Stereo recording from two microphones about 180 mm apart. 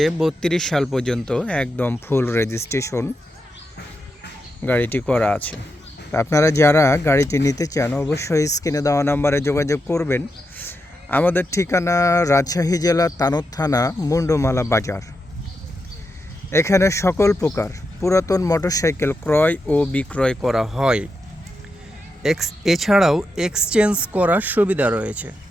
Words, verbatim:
বত্রিশ সাল পর্যন্ত একদম ফুল রেজিস্ট্রেশন গাড়িটি করা আছে। আপনারা যারা গাড়িটি নিতে চান অবশ্যই স্ক্রিনে দেওয়া নাম্বারে যোগাযোগ করবেন। আমাদের ঠিকানা রাজশাহী জেলা তানোর থানা মুন্ডমালা বাজার। এখানে সকল প্রকার পুরাতন মোটরসাইকেল ক্রয় ও বিক্রয় করা হয়। এছাড়াও এক্সচেঞ্জ করার সুবিধা রয়েছে।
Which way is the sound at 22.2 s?
Centre (ahead or behind).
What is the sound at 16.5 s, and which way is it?
Speech, 15° left (ahead or behind).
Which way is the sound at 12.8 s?
20° left (ahead or behind).